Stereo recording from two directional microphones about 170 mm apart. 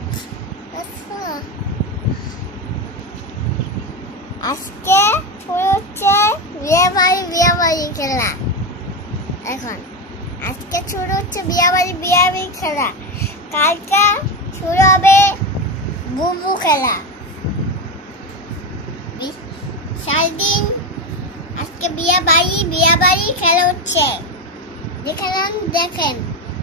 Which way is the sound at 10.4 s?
20° left (ahead or behind).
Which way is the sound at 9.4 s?
20° left (ahead or behind).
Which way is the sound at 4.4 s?
15° left (ahead or behind).